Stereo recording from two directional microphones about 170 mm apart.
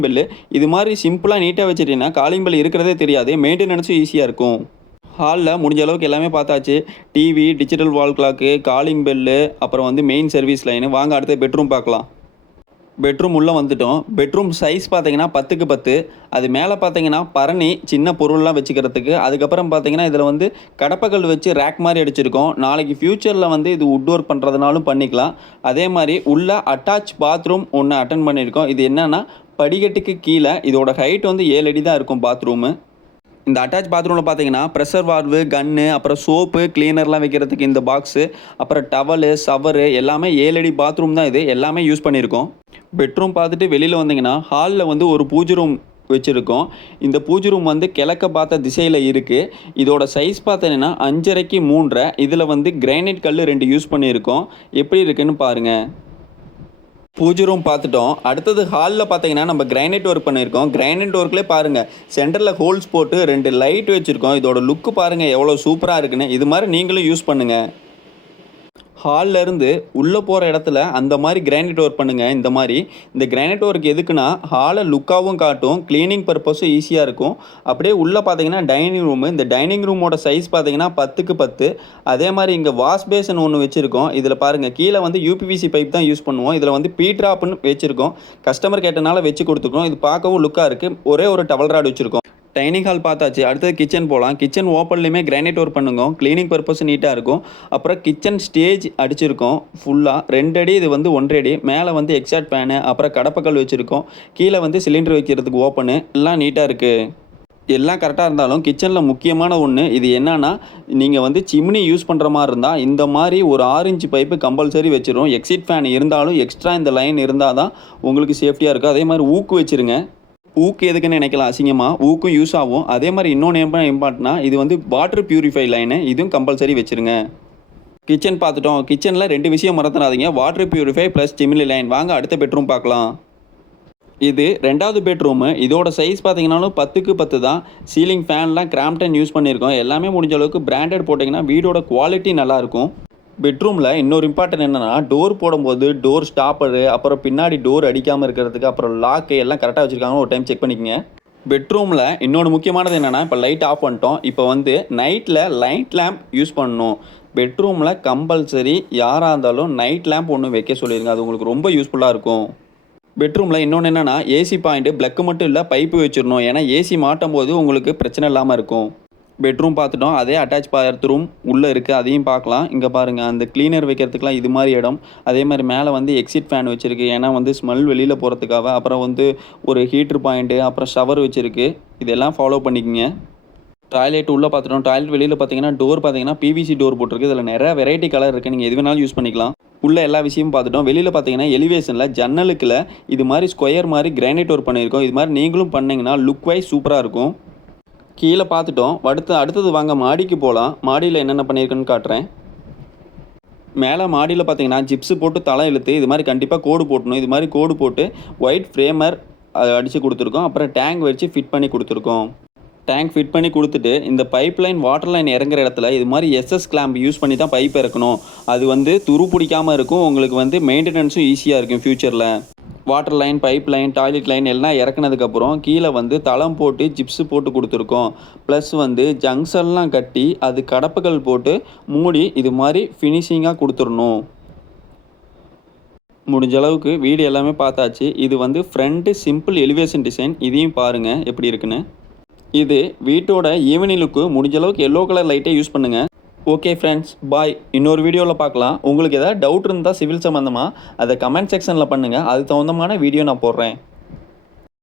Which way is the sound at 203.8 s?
35° left (ahead or behind).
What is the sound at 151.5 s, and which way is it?
Speech, 40° left (ahead or behind).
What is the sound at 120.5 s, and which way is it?
Speech, 40° left (ahead or behind).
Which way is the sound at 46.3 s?
30° left (ahead or behind).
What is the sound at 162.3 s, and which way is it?
Speech, 30° left (ahead or behind).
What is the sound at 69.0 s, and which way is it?
Speech, 35° left (ahead or behind).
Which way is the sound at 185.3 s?
35° left (ahead or behind).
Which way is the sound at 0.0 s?
30° left (ahead or behind).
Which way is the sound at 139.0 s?
35° left (ahead or behind).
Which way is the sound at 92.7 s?
45° left (ahead or behind).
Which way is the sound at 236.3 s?
35° left (ahead or behind).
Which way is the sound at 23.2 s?
30° left (ahead or behind).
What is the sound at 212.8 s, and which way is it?
Speech, 40° left (ahead or behind).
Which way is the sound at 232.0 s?
35° left (ahead or behind).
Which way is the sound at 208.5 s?
25° left (ahead or behind).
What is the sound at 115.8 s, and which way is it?
Speech, 30° left (ahead or behind).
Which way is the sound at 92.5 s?
45° left (ahead or behind).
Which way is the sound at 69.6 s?
30° left (ahead or behind).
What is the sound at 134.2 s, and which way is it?
Speech, 40° left (ahead or behind).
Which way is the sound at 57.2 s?
35° left (ahead or behind).